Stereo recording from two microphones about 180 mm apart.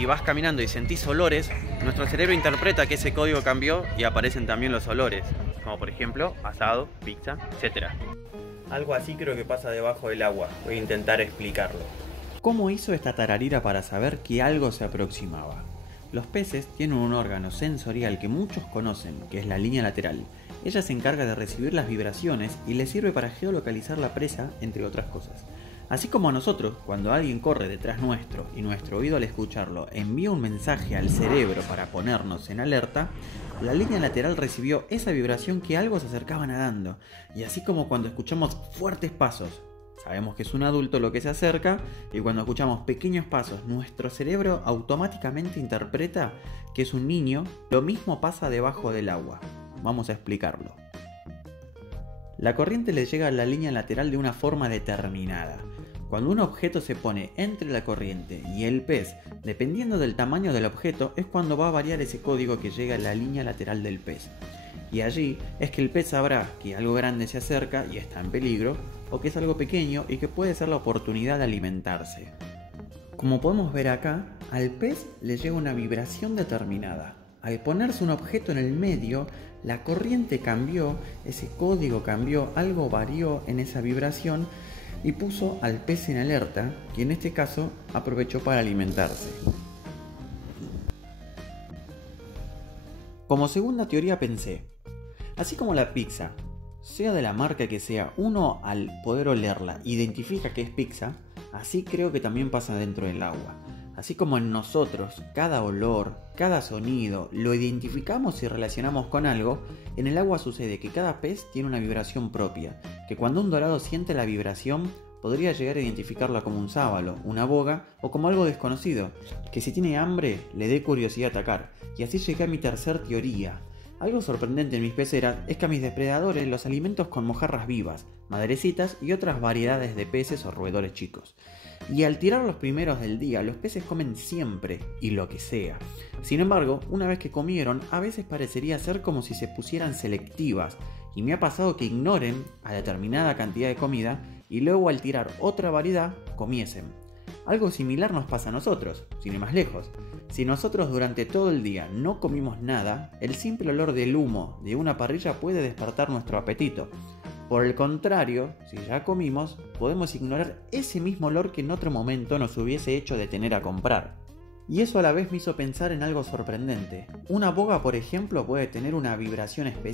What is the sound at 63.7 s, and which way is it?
Speech, 55° left (ahead or behind).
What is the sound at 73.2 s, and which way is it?
Speech, 60° left (ahead or behind).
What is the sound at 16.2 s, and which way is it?
Speech, 65° left (ahead or behind).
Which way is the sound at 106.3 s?
50° left (ahead or behind).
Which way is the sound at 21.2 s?
65° left (ahead or behind).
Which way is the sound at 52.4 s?
55° left (ahead or behind).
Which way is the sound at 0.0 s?
Centre (ahead or behind).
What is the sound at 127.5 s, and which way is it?
Speech, 50° left (ahead or behind).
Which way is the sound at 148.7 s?
55° left (ahead or behind).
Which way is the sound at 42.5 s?
70° left (ahead or behind).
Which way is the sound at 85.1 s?
60° left (ahead or behind).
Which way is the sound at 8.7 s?
10° right (ahead or behind).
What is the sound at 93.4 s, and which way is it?
Speech, 45° left (ahead or behind).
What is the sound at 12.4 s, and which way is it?
Speech, 50° left (ahead or behind).